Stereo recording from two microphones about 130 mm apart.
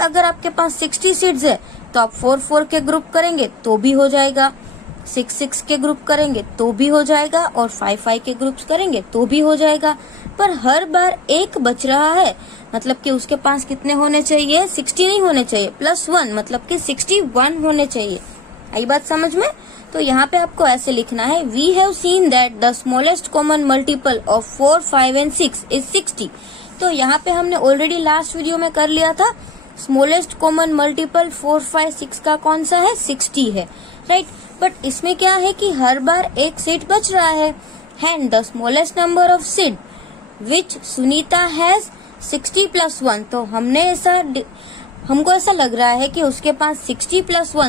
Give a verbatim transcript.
अगर आपके पास sixty seeds है तो आप फोर फोर के ग्रुप करेंगे तो भी हो जाएगा, सिक्स सिक्स के ग्रुप करेंगे तो भी हो जाएगा और फाइव फाइव के ग्रुप्स करेंगे तो भी हो जाएगा। पर हर बार एक बच रहा है, मतलब कि उसके पास कितने होने चाहिए, सिक्सटी नहीं होने चाहिए, प्लस वन मतलब कि सिक्सटी वन होने चाहिए। आई बात समझ में? तो यहाँ पे आपको ऐसे लिखना है, we have seen that the smallest common multiple of four five and six is sixty. तो यहाँ पे हमने ऑलरेडी लास्ट वीडियो में कर लिया था, smallest common multiple four five six का कौन सा है, सिक्सटी है, राइट। बट इसमें क्या है कि हर बार एक सीट बच रहा है, hand the smallest number of seed which Sunita has sixty plus one. तो हमने ऐसा हमको ऐसा लग रहा है कि उसके पास सिक्सटी प्लस वन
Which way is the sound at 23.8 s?
35° right (ahead or behind).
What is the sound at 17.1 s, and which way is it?
A woman's voice, 75° right (ahead or behind).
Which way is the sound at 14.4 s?
35° right (ahead or behind).